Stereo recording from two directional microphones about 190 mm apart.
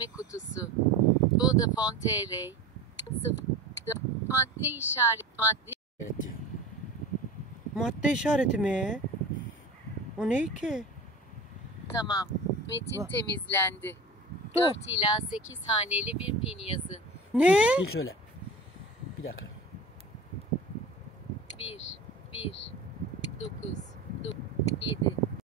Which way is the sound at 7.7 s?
5° right (ahead or behind).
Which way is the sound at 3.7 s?
15° left (ahead or behind).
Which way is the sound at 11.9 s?
20° left (ahead or behind).